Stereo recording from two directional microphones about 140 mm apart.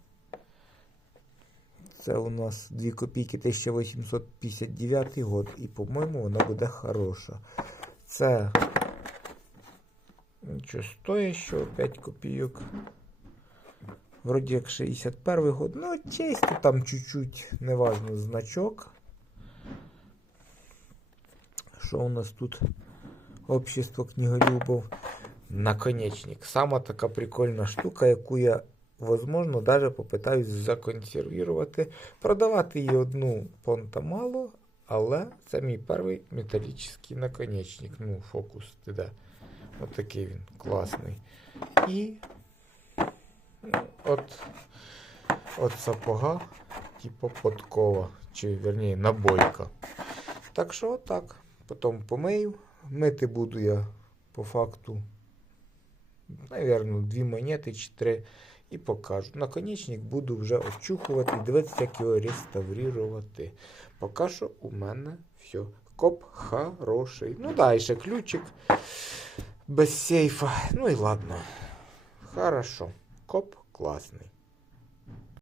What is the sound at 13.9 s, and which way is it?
Speech, 15° left (ahead or behind).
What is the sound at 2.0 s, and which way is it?
Speech, 25° left (ahead or behind).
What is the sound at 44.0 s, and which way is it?
Speech, centre (ahead or behind).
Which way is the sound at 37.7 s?
Centre (ahead or behind).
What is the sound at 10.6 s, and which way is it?
Speech, 10° left (ahead or behind).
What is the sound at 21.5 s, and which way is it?
A man's voice, 20° left (ahead or behind).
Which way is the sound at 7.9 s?
20° left (ahead or behind).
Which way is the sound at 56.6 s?
15° left (ahead or behind).